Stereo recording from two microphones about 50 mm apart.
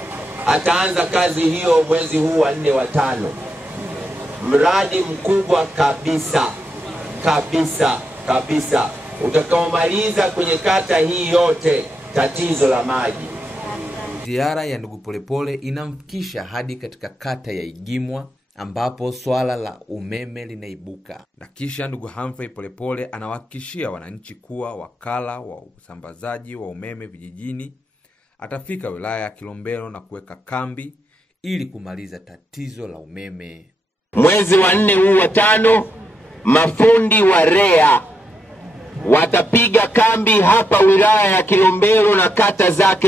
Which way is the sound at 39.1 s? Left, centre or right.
Left.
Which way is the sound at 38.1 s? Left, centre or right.
Centre.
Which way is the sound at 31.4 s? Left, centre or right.
Centre.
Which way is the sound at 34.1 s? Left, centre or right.
Left.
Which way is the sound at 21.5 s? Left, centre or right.
Centre.